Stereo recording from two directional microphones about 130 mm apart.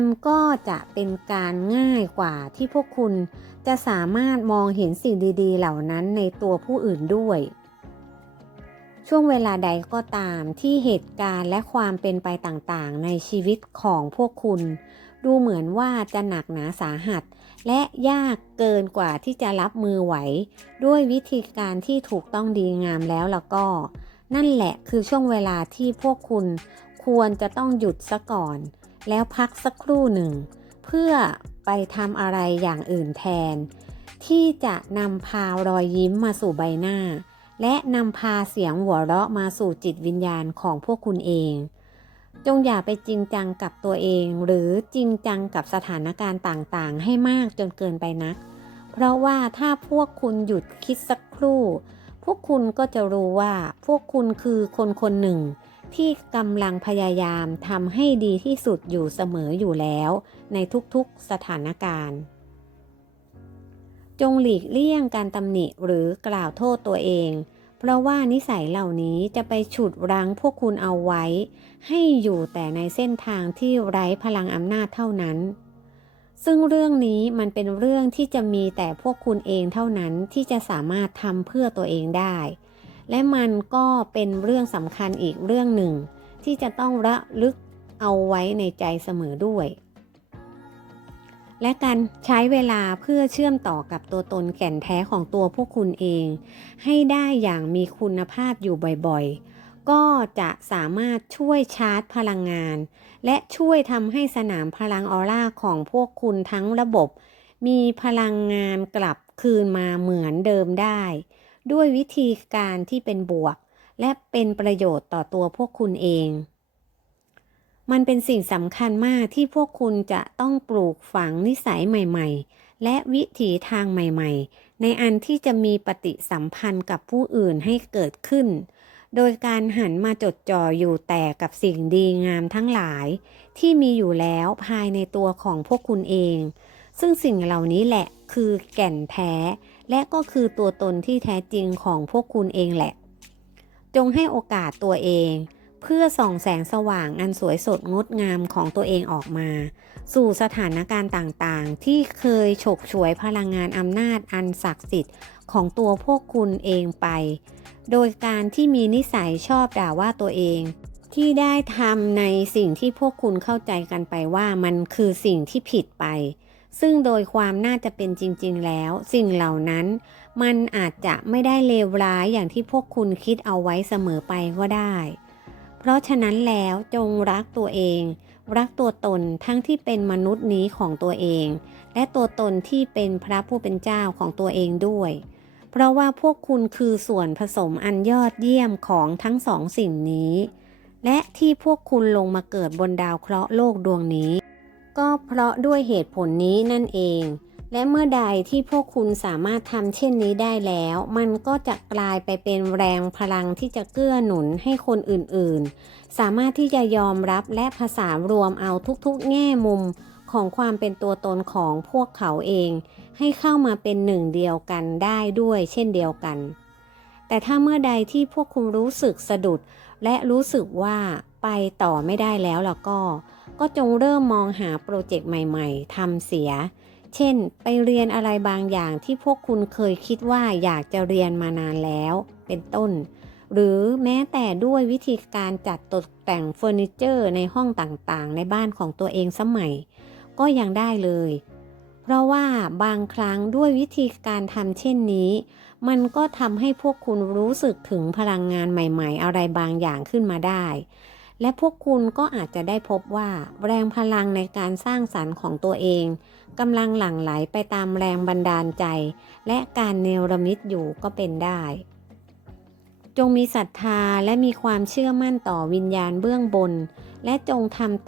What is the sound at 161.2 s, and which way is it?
A woman's voice, 50° right (ahead or behind).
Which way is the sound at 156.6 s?
65° right (ahead or behind).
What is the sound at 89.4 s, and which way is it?
A woman's voice, 50° right (ahead or behind).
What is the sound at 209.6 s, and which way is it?
Speech, 25° right (ahead or behind).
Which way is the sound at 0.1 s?
30° right (ahead or behind).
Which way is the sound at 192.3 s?
75° right (ahead or behind).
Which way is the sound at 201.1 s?
35° right (ahead or behind).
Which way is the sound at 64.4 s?
45° right (ahead or behind).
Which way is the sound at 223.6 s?
45° right (ahead or behind).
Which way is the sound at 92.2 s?
60° right (ahead or behind).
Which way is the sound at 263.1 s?
55° right (ahead or behind).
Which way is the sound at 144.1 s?
65° right (ahead or behind).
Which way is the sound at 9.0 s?
25° right (ahead or behind).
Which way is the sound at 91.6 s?
50° right (ahead or behind).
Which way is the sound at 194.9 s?
30° right (ahead or behind).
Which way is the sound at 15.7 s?
35° right (ahead or behind).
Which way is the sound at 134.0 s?
70° right (ahead or behind).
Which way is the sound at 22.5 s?
35° right (ahead or behind).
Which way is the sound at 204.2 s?
30° right (ahead or behind).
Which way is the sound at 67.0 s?
50° right (ahead or behind).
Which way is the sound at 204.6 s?
45° right (ahead or behind).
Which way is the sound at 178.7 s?
55° right (ahead or behind).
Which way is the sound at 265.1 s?
40° right (ahead or behind).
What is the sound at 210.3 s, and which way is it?
A woman's voice, 40° right (ahead or behind).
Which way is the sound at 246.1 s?
45° right (ahead or behind).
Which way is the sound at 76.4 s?
40° right (ahead or behind).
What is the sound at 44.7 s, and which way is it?
A child's voice, 40° right (ahead or behind).